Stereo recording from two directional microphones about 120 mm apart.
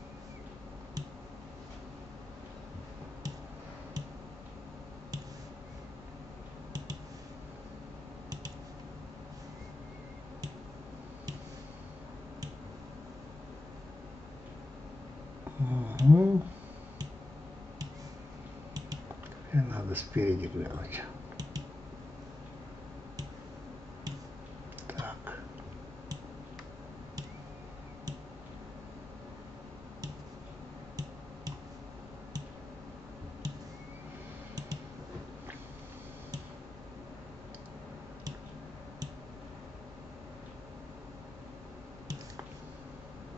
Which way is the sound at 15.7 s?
15° right (ahead or behind).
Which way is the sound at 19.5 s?
15° right (ahead or behind).